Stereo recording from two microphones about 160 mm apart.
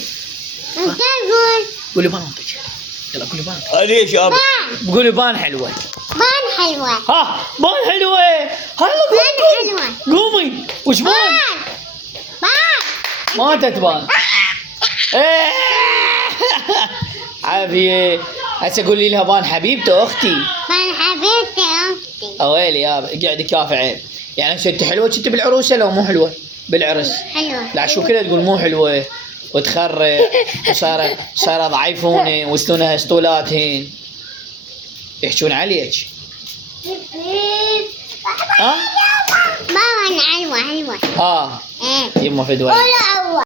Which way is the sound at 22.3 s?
20° right (ahead or behind).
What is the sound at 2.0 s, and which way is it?
A child's voice, 10° right (ahead or behind).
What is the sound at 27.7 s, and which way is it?
Speech, 20° right (ahead or behind).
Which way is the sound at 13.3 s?
15° right (ahead or behind).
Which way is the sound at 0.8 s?
10° right (ahead or behind).